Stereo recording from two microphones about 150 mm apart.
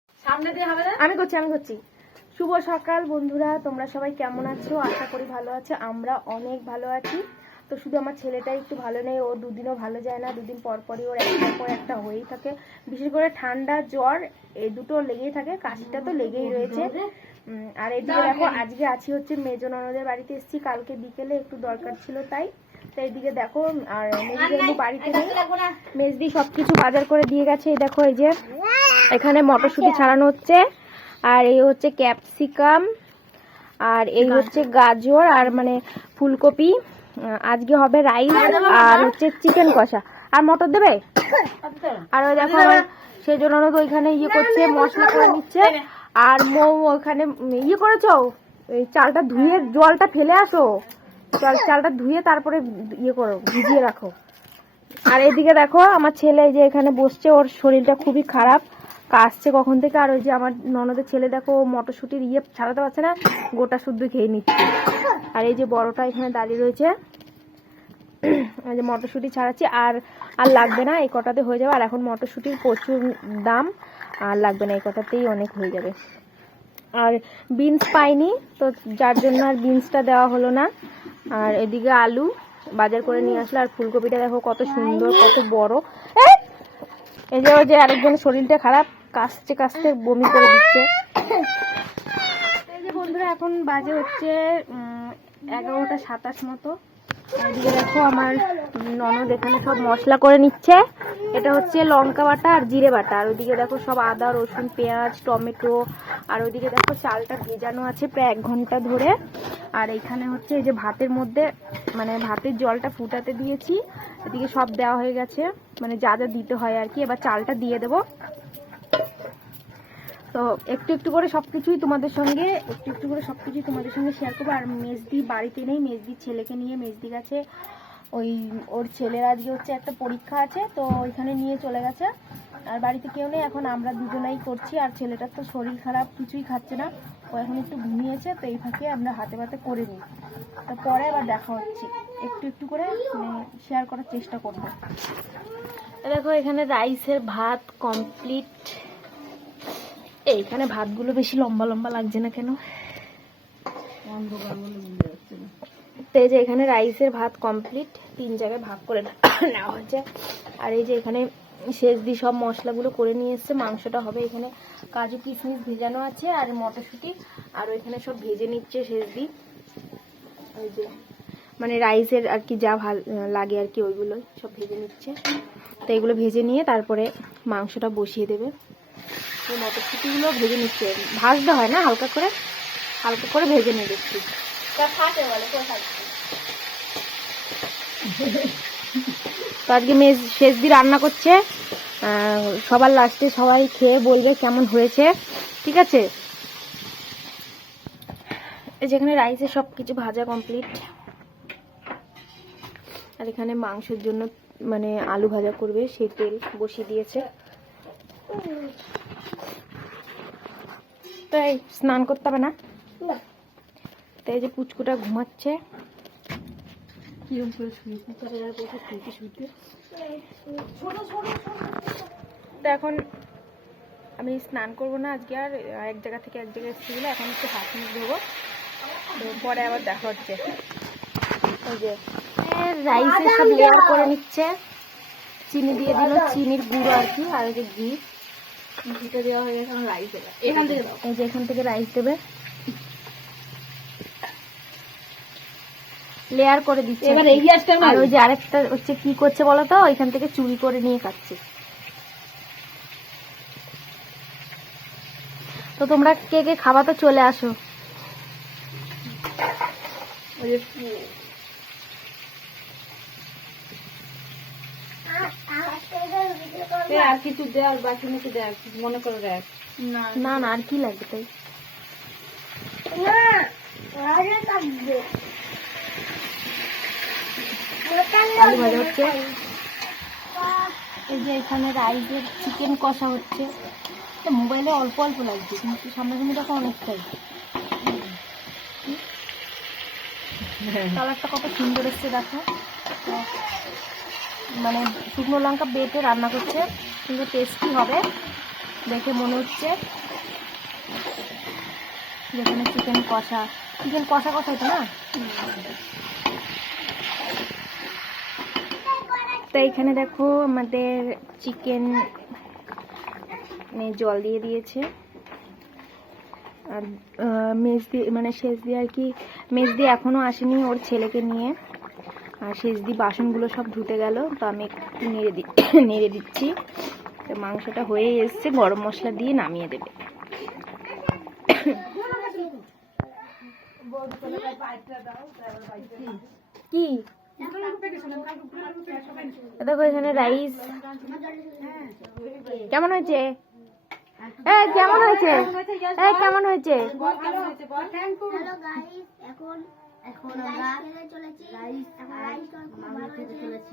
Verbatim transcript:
সামনে দিয়ে হবে না, আমি করছি আমি করছি শুভ সকাল বন্ধুরা, তোমরা সবাই কেমন আছো? আশা করি ভালো আছো। আমরা অনেক ভালো আছি। তো শুধু আমার ছেলেটাই একটু ভালো নেই, ও দুদিনও ভালো যায় না, দুদিন পর পরই ওর একটার পর একটা হয়েই থাকে। বিশেষ করে ঠান্ডা জ্বর এই দুটো লেগেই থাকে, কাশিটা তো লেগেই রয়েছে। আর এদিকে দেখো আজকে আছি হচ্ছে মেজো ননদের বাড়িতে এসেছি, কালকে বিকেলে একটু দরকার ছিল তাই। তো এইদিকে দেখো আর মেজদি বাড়িতে নেই, মেজদি সবকিছু বাজার করে দিয়ে গেছে। এই দেখো এই যে এখানে মটরশুঁটি ছাড়ানো হচ্ছে, আর এই হচ্ছে ক্যাপসিকাম, আর এই হচ্ছে গাজর আর মানে ফুলকপি। আজকে হবে রাইস আর হচ্ছে চিকেন কষা। আর মটর দেবে? আর ওই দেখো সেই জন্য তো ওইখানে ইয়ে করছে, মশলা করে নিচ্ছে। আর মৌ ওখানে ইয়ে করেছো, এই চালটা ধুয়ে জলটা ফেলে আসো, চাল চালটা ধুয়ে তারপরে ইয়ে করো, ভিজিয়ে রাখো। আর এদিকে দেখো আমার ছেলে যে এখানে বসছে, ওর শরীরটা খুবই খারাপ, কাশছে কখন থেকে। আর ওই যে আমার ননদের ছেলে দেখো মটরশুঁটির ইয়ে ছাড়াতে পারছে না, গোটা শুদ্ধ খেয়ে নিচ্ছে। আর এই যে বড়টা এখানে দাঁড়িয়ে রয়েছে, এই যে মটরশুঁটি ছাড়াচ্ছি। আর আর লাগবে না, এই কটাতে হয়ে যাবে। আর এখন মটরশুঁটির প্রচুর দাম, আর লাগবে না, এই কটাতেই অনেক হয়ে যাবে। আর বিনস পাইনি তো যার জন্য আর বিনসটা দেওয়া হলো না। আর এদিকে আলু বাজার করে নিয়ে আসলো। আর ফুলকপিটা দেখো কত সুন্দর, কত বড়। এই যে ওই যে আরেকজনের শরীরটা খারাপ, কাশতে কাশতে বমি করে দিচ্ছে। এই যে বন্ধুরা এখন বাজে হচ্ছে এগারোটা সাতাশ মতো। এদিকে দেখো আমার ননদ এখানে সব মশলা করে নিচ্ছে। এটা হচ্ছে লঙ্কা বাটা আর জিরে বাটা। আর ওইদিকে দেখো সব আদা রসুন পেঁয়াজ টমেটো। আর ওইদিকে দেখো চালটা ভেজানো আছে প্রায় এক ঘন্টা ধরে। আর এইখানে হচ্ছে এই যে ভাতের মধ্যে মানে ভাতের জলটা ফুটাতে দিয়েছি, এদিকে সব দেওয়া হয়ে গেছে, মানে যা যা দিতে হয় আর কি। এবার চালটা দিয়ে দেবো। তো একটু একটু করে সবকিছুই তোমাদের সঙ্গে একটু একটু করে সবকিছুই তোমাদের সঙ্গে শেয়ার করবো। আর মেজদি বাড়িতে নেই, মেজদির ছেলেকে নিয়ে মেজদি গেছে, ওই ওর ছেলের আজকে হচ্ছে একটা পরীক্ষা আছে, তো ওইখানে নিয়ে চলে গেছে। আর বাড়িতে কেউ নেই, এখন আমরা দুজনাই করছি। আর ছেলেটার তো শরীর খারাপ, কিছুই খাচ্ছে না, ও এখন একটু ঘুমিয়েছে, তো এই ফাঁকে আমরা হাতে পাতে করে নিই। তো পরে আবার দেখা হচ্ছে, একটু একটু করে মানে শেয়ার করার চেষ্টা করবো। দেখো এখানে রাইসের ভাত কমপ্লিট। এইখানে ভাতগুলো বেশি লম্বা লম্বা লাগছে না কেন? তো এই যে এখানে রাইসের ভাত কমপ্লিট, তিন জায়গায় ভাগ করে নেওয়া হয়েছে। আর এই যে এখানে শেষ দিয়ে সব মশলাগুলো করে নিয়ে এসছে। মাংসটা হবে এখানে কাজু কিশমিশ ভেজানো আছে আর মটরশুঁটি, আর ওইখানে সব ভেজে নিচ্ছে শেষ দিয়ে। ওই যে মানে রাইসের আর কি যা ভাল লাগে আর কি ওইগুলো সব ভেজে নিচ্ছে। তো এগুলো ভেজে নিয়ে তারপরে মাংসটা বসিয়ে দেবে। মটরশুঁটিগুলো ভেজে নিচ্ছে, ভাজতে হয় না, হালকা করে হালকা করে ভেজে নিয়ে দেখছি। তো আজকে মেজ শেষ দিয়ে রান্না করছে, সবার লাস্টে সবাই খেয়ে বলবে কেমন হয়েছে, ঠিক আছে? যেখানে রাইসে সব কিছু ভাজা কমপ্লিট, আর এখানে মাংসের জন্য মানে আলু ভাজা করবে, সেই তেল বসিয়ে দিয়েছে। তাই স্নান করতে হবে না, তাই যে পুচকুটা ঘুমাচ্ছে। তো এখন আমি স্নান করবো না আজকে, আর এক জায়গা থেকে এক জায়গায় এসেছি বলে এখন একটু হাত মুখ ধোবো, তো পরে আবার দেখা হচ্ছে। ওই যে রাইসে সব লেয়ার করে নিচ্ছে, চিনি দিয়ে দিল, চিনির গুঁড়ো আর কি, আর ওই যে ঘি ঘিটা দেওয়া হয়ে গেছে। এখন রাইস দেবে, এখান থেকে দাও, এই যে এখান থেকে রাইস দেবে, লেয়ার করে দিচ্ছে। এবার এই গ্যাসটা আর ওই যে আরেকটা হচ্ছে কি করছে বলো তো, এখান থেকে চুরি করে নিয়ে খাচ্ছে। তো তোমরা কে কে খাবা তো চলে আসো। আর কিছু দেওয়ার বাকি নাকি দেখ, মনে করে দেখ। না না আর কি লাগবে তাই আলু ভাজা হচ্ছে। এই যে এখানে রাইসের চিকেন কষা হচ্ছে। মোবাইলে অল্প অল্প লাগছে কিন্তু সামনাসামনি দেখো অনেকটাই। কালারটা কত সুন্দর এসছে দেখো। মানে শুকনো লঙ্কা বেটে রান্না করছে, কিন্তু টেস্টি হবে দেখে মনে হচ্ছে। যেখানে চিকেন কষা, চিকেন কষা কষাই তো না। তো এইখানে দেখো আমাদের চিকেন জল দিয়ে দিয়েছে, আর মেজ দিয়ে মানে শেষ দিয়ে আর কি, মেজ দিয়ে এখনও আসেনি ওর ছেলেকে নিয়ে, আর শেষ দিয়ে বাসনগুলো সব ধুতে গেল। তো আমি একটু নেড়ে দি নেড়ে দিচ্ছি। তো মাংসটা হয়ে এসছে, গরম মশলা দিয়ে নামিয়ে দেবে। কি দেখো এখানে রাইস কেমন হয়েছে, কেমন হয়েছে, কেমন হয়েছে। এখন এখন আমরা চলেছি।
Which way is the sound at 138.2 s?
5° left (ahead or behind).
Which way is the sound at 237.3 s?
10° right (ahead or behind).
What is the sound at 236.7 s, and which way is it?
Speech, 25° right (ahead or behind).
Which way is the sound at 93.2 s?
10° left (ahead or behind).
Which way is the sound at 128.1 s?
20° left (ahead or behind).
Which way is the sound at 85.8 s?
20° right (ahead or behind).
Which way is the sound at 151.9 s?
15° right (ahead or behind).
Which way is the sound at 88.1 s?
20° left (ahead or behind).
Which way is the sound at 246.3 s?
10° right (ahead or behind).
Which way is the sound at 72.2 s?
Centre (ahead or behind).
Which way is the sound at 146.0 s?
5° right (ahead or behind).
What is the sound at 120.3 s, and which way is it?
A woman's voice, centre (ahead or behind).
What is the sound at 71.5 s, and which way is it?
Speech, centre (ahead or behind).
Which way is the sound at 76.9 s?
20° left (ahead or behind).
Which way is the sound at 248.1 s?
5° left (ahead or behind).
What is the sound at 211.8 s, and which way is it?
Speech, centre (ahead or behind).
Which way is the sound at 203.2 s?
5° right (ahead or behind).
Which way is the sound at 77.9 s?
Centre (ahead or behind).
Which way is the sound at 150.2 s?
Centre (ahead or behind).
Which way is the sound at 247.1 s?
40° left (ahead or behind).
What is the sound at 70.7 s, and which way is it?
Speech, centre (ahead or behind).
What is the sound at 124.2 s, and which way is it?
Speech, 10° left (ahead or behind).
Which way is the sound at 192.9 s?
20° left (ahead or behind).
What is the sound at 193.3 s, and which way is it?
Speech, 30° left (ahead or behind).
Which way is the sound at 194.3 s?
20° left (ahead or behind).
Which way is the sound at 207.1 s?
Centre (ahead or behind).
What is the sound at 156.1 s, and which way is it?
A woman's voice, 10° right (ahead or behind).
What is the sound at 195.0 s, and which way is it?
Speech, 5° left (ahead or behind).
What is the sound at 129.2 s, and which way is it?
A woman's voice, 10° left (ahead or behind).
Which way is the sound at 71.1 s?
10° left (ahead or behind).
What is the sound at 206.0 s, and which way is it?
A woman's voice, 10° right (ahead or behind).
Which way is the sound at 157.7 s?
25° right (ahead or behind).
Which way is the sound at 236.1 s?
5° right (ahead or behind).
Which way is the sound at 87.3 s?
10° left (ahead or behind).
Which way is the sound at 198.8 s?
Centre (ahead or behind).